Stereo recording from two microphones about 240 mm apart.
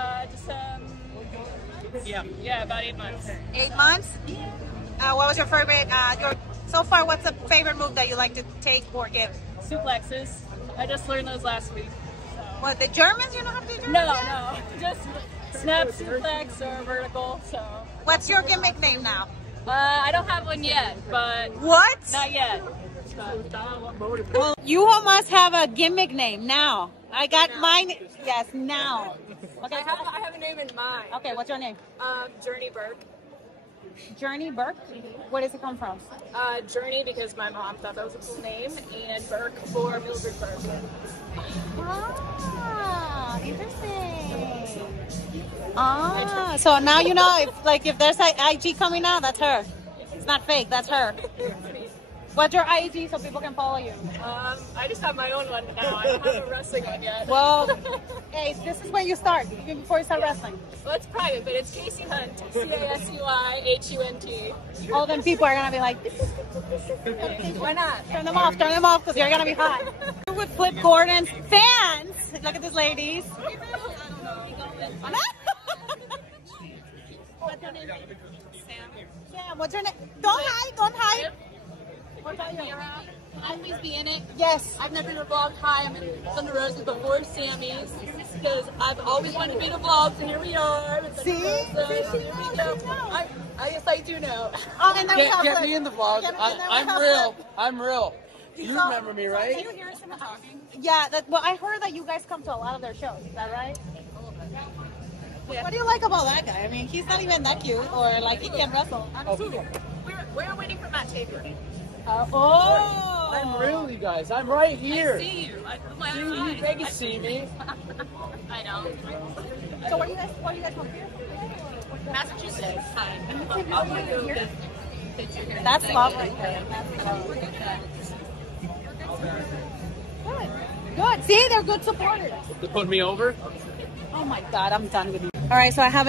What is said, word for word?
Uh, just um, yeah, yeah, about eight months. Eight months? Yeah. Uh, what was your favorite? Uh, your so far, what's a favorite move that you like to take or give? Suplexes. I just learned those last week. So. What, the Germans? You don't have to do Germans? No, yet? no, just snap, suplex, or vertical. So. What's your gimmick name now? Uh, I don't have one yet, but what? Not yet. But. Well, you must have a gimmick name now. I got now. mine. Yes, now. Okay, I have, I have a name in mind. Okay, what's your name? Um, Journey Burke. Journey Burke? Mm-hmm. Where does it come from? Uh, Journey because my mom thought that was a cool name, and Burke for Mildred Burke. Ah, interesting. Ah, so now you know if like if there's an I G coming out, that's her. It's not fake, that's her. What's your I G so people can follow you? Um, I just have my own one now. I don't have a wrestling one yet. Well, hey, this is where you start, even before you start yeah. wrestling. Well, it's private, but it's Casey Hunt, C A S U I H U N T. All them people are going to be like, why not? Turn them off, turn them off, because you're going to be hot. With Flip Gordon's fans. Look at these ladies. What's your name? Sam. Sam, what's your name? Don't hide, don't hide. What about you? Always be in it. Yes. I've never been in a vlog. Hi, I'm in Thunder Roses before Sammy's because I've always wanted to be in a vlog, so here we are. See? Here we go. I, I guess I do know. Oh, and get, get me in the vlog. I, I'm real. I'm real. You so, remember me, right? Can you hear someone talking? Yeah. That, well, I heard that you guys come to a lot of their shows. Is that right? Yeah. What do you like about that guy? I mean, he's not even that cute, or like he can wrestle. Oh. We're, we're waiting for Matt Taylor. Uh, oh! I'm really, guys. I'm right here. I see you. I, my you, you they can see me. I know. So what do you guys? What do you guys want here? Massachusetts. Hi. I'll go here. That's love right there. That's love. Good. Good. See, they're good supporters. They put me over. Oh my God, I'm done with you. All right, so I have.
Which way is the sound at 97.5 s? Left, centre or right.
Right.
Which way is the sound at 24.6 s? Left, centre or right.
Centre.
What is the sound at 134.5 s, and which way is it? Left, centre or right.
A woman's voice, centre.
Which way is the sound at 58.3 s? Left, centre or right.
Centre.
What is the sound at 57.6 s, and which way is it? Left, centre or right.
A man's voice, centre.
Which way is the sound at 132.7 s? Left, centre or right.
Centre.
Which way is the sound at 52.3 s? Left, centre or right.
Centre.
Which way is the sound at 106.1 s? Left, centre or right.
Left.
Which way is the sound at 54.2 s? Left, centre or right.
Centre.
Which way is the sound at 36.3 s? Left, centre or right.
Centre.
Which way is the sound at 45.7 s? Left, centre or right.
Centre.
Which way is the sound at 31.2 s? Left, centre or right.
Centre.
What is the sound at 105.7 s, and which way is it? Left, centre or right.
Speech, centre.